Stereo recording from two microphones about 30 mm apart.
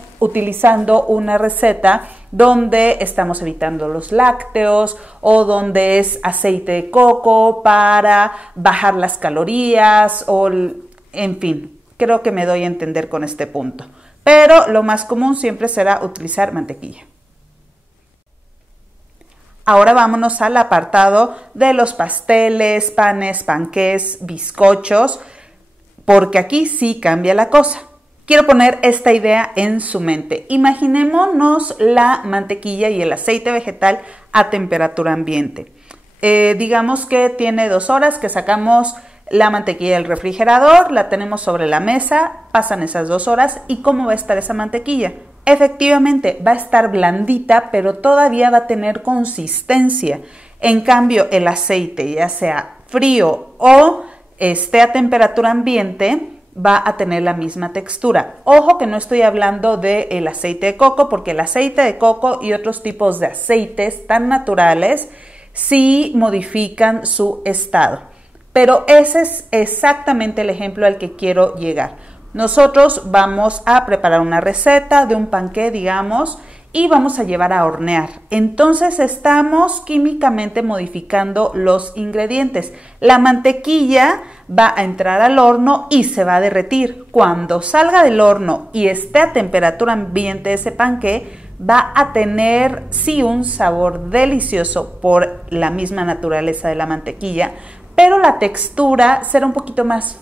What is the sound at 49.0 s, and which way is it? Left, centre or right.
A woman's voice, right.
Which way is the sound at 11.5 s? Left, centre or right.
Right.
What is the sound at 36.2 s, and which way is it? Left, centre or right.
A woman's voice, right.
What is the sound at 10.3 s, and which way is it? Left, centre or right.
Speech, right.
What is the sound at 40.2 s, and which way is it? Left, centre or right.
A woman's voice, right.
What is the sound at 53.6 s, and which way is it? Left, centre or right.
A woman's voice, right.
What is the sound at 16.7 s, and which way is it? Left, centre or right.
Speech, right.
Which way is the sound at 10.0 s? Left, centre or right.
Right.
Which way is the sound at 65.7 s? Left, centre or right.
Right.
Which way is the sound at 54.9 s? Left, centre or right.
Right.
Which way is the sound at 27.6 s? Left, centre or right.
Right.